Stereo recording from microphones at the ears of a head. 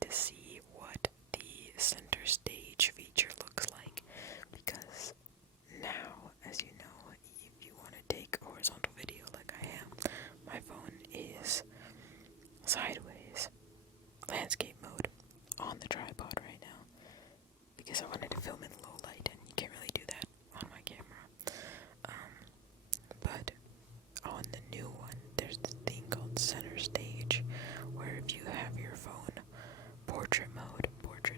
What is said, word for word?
to see what the center stage feature looks like, because now, as you know, if you want to take a horizontal video like I am, my phone is sideways, landscape mode, on the tripod right now, because I wanted to film in low light, and you can't really do that on my camera. Um, but on the new one, there's this thing called center stage, where if you have your phone portrait mode, portrait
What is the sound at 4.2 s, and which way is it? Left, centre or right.
Whispering, left.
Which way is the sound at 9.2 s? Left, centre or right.
Right.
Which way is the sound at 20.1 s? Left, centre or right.
Right.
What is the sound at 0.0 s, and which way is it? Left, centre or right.
Whispering, right.